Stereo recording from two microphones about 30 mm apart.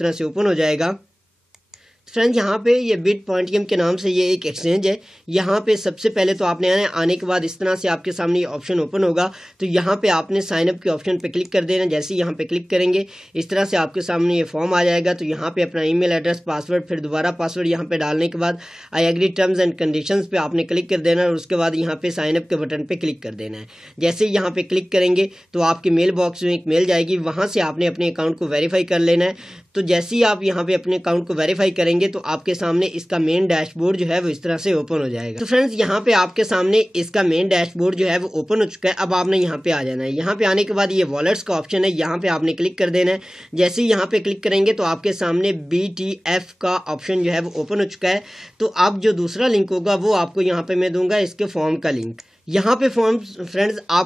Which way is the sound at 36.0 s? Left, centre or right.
Centre.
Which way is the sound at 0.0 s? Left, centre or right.
Right.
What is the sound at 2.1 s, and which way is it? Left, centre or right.
Speech, centre.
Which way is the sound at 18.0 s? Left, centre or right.
Centre.